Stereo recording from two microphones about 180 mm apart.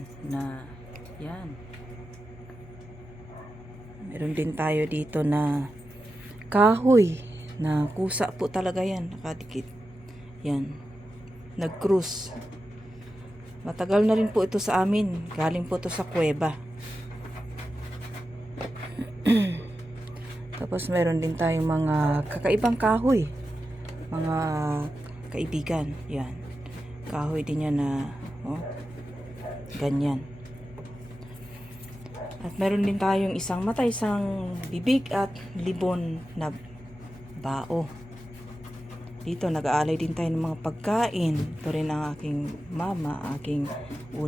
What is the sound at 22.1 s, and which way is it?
Speech, 10° right (ahead or behind).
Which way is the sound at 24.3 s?
15° right (ahead or behind).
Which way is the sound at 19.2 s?
15° right (ahead or behind).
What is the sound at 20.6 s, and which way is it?
Speech, 10° right (ahead or behind).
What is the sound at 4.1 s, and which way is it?
Speech, 10° right (ahead or behind).